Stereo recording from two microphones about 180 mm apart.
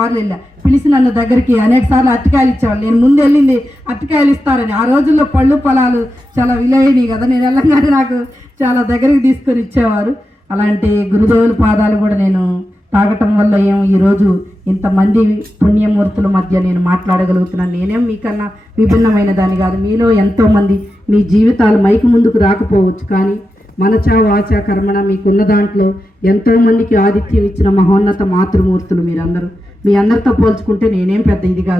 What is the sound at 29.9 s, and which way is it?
Speech, centre (ahead or behind).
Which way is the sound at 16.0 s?
15° right (ahead or behind).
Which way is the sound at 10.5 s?
10° right (ahead or behind).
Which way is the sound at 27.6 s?
30° left (ahead or behind).